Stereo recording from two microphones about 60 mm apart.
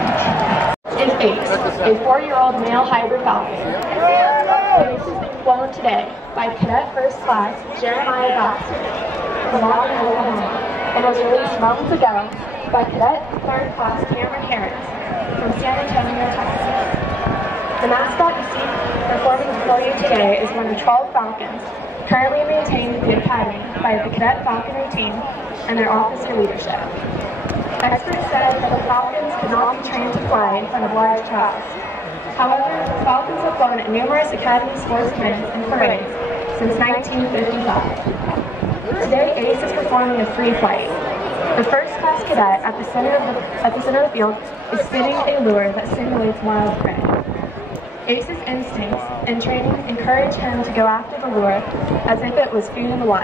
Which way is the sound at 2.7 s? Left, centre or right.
Centre.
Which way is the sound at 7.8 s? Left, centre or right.
Left.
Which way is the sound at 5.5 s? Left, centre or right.
Centre.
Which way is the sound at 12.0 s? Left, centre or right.
Left.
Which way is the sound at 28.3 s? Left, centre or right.
Left.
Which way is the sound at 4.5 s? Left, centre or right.
Right.